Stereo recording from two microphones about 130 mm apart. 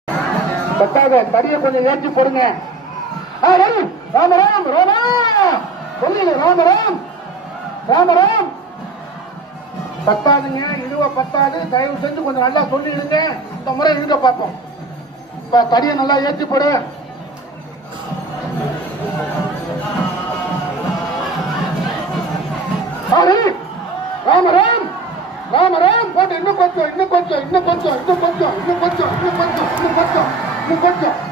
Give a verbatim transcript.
பத்தாக தடியை கொஞ்சம் ஏற்றி போடுங்க. ராமராம் ராமராம் சொல்லுங்க ராமராம் ராமராம் பத்தாதுங்க. இதுவா பத்தாது. தயவு செஞ்சு கொஞ்சம் நல்லா சொல்லிடுங்க. இந்த முறை இருக்க பார்ப்போம். இப்ப தடியை நல்லா ஏற்றி போடு. ராமராம் ராமராம் போட்டு இன்னும் கொஞ்சம் இன்னும் கொஞ்சம் இன்னும் கொஞ்சம் இன்னும் கொஞ்சம் இன்னும் கொஞ்சம் இன்னும் கொஞ்சம் இன்னும் கொஞ்சம் இன்னும் கொஞ்சம்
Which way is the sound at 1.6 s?
25° left (ahead or behind).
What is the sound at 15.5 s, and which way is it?
A man's voice, 30° left (ahead or behind).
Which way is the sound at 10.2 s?
30° left (ahead or behind).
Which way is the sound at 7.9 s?
30° left (ahead or behind).